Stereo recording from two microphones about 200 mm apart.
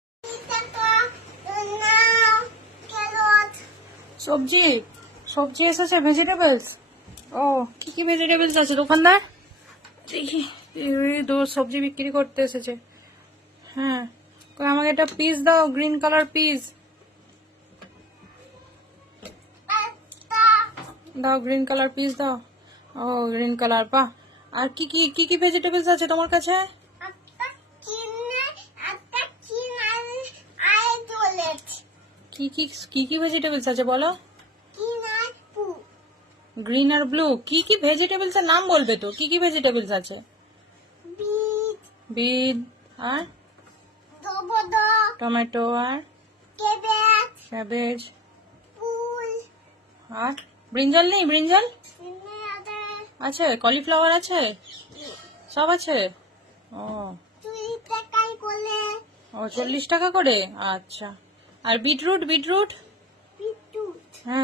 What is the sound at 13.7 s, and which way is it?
Speech, 15° right (ahead or behind).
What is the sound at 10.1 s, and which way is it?
Speech, 25° left (ahead or behind).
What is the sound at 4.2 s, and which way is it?
A woman's voice, 20° right (ahead or behind).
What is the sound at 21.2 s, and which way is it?
A woman's voice, 20° right (ahead or behind).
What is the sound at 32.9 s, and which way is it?
A woman's voice, 25° right (ahead or behind).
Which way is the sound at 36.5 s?
20° right (ahead or behind).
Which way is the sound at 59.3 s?
25° right (ahead or behind).